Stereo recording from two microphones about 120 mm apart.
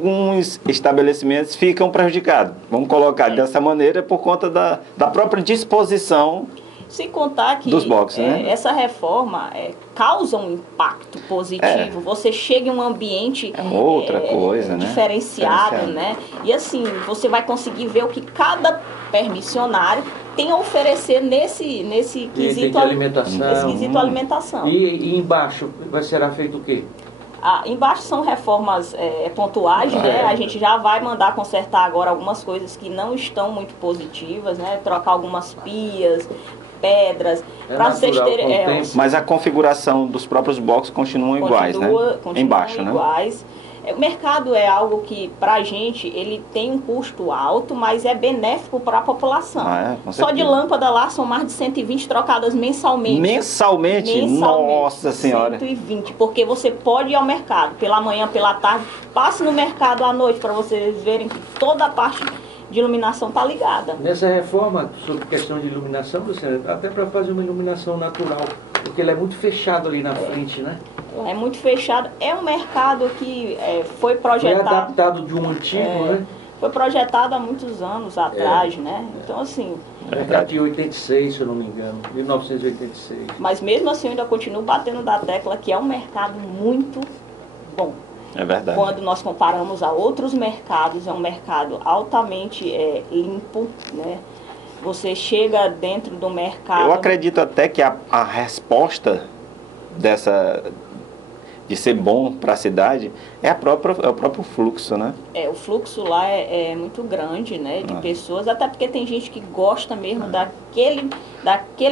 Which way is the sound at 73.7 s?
10° left (ahead or behind).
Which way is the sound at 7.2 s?
5° left (ahead or behind).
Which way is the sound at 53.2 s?
5° right (ahead or behind).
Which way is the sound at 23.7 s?
5° left (ahead or behind).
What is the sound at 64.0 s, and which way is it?
A man's voice, 30° left (ahead or behind).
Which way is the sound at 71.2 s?
10° left (ahead or behind).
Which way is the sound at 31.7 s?
15° left (ahead or behind).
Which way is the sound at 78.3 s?
30° left (ahead or behind).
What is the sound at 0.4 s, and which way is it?
Speech, 5° right (ahead or behind).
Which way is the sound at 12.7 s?
5° left (ahead or behind).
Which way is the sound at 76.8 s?
10° left (ahead or behind).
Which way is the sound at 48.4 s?
15° left (ahead or behind).